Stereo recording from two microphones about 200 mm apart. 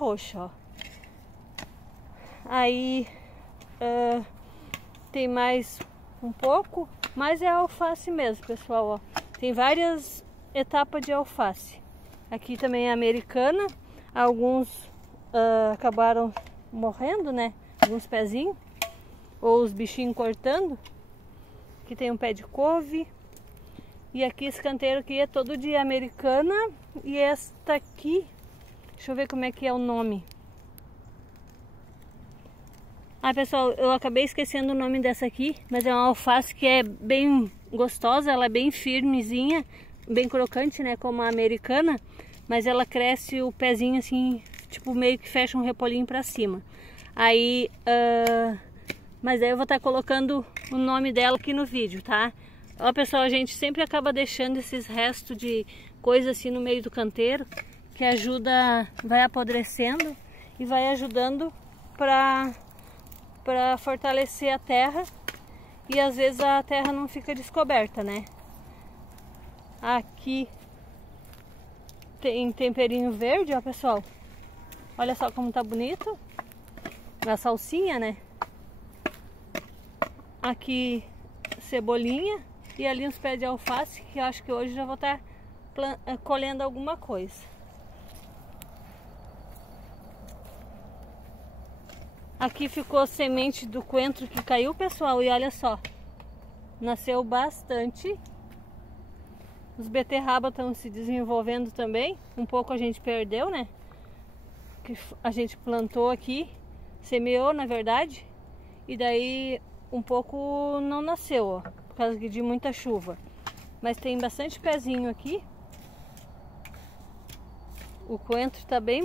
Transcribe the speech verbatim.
roxa, ó. Aí uh, tem mais um pouco, mas é alface mesmo, pessoal, ó. Tem várias etapas de alface. Aqui também é americana. Alguns uh, acabaram morrendo, né? Alguns pezinhos. Ou os bichinhos cortando. Aqui tem um pé de couve. E aqui esse canteiro aqui é todo de americana. E esta aqui, deixa eu ver como é que é o nome. Ah, pessoal, eu acabei esquecendo o nome dessa aqui, mas é uma alface que é bem gostosa, ela é bem firmezinha, bem crocante, né, como a americana, mas ela cresce o pezinho assim, tipo meio que fecha um repolinho pra cima. Aí, uh, mas aí eu vou estar colocando o nome dela aqui no vídeo, tá? Ó, pessoal, a gente sempre acaba deixando esses restos de coisa assim no meio do canteiro, que ajuda, vai apodrecendo e vai ajudando pra... para fortalecer a terra, e às vezes a terra não fica descoberta, né? Aqui tem temperinho verde, ó, pessoal. Olha só como tá bonito. A salsinha, né? Aqui cebolinha e ali uns pés de alface, que eu acho que hoje já vou estar colhendo alguma coisa. Aqui ficou semente do coentro que caiu, pessoal, e olha só, nasceu bastante. Os beterraba estão se desenvolvendo também. Um pouco a gente perdeu, né? Que a gente plantou aqui, semeou na verdade, e daí um pouco não nasceu, ó, por causa de muita chuva. Mas tem bastante pezinho aqui. O coentro tá bem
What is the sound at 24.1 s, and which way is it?
Speech, 5° right (ahead or behind).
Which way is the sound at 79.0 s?
15° left (ahead or behind).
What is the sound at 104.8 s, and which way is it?
Speech, centre (ahead or behind).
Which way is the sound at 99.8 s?
5° right (ahead or behind).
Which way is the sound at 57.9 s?
20° left (ahead or behind).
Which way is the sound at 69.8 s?
Centre (ahead or behind).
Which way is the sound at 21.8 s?
Centre (ahead or behind).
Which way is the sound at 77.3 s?
Centre (ahead or behind).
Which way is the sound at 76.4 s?
25° left (ahead or behind).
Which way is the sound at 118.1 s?
Centre (ahead or behind).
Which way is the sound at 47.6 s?
5° right (ahead or behind).